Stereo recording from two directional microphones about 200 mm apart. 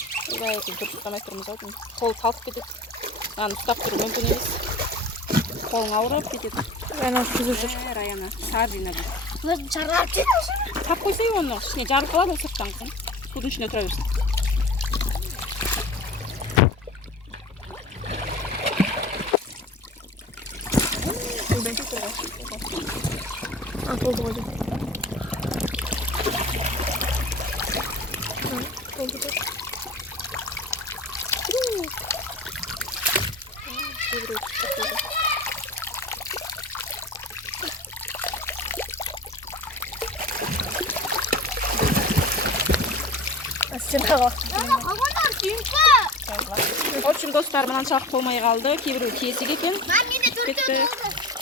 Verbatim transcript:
бәрі дұрыс ұстамай тұрмыз ау деймін. Қол талып кетеді. Мынаны ұстап тұру мүмкін емес. Қолың ауырып кетеді. Раяна жүзіп жүр. Раяна сардина бұл. Бұлар жарылып кетеді. Тап қойсай оны. Ішіне жарып қалады ол сырттан қыз. Судың ішіне тұра берсін. А, толды ғой деп. Толды ғой. В общем, достар, мынаншалық болмай қалды. Кейбіреу тесік екен. Кетті.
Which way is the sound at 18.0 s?
30° right (ahead or behind).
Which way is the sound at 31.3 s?
15° left (ahead or behind).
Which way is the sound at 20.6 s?
15° left (ahead or behind).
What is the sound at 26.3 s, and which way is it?
Trickle, 35° right (ahead or behind).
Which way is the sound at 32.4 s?
Centre (ahead or behind).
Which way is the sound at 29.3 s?
15° left (ahead or behind).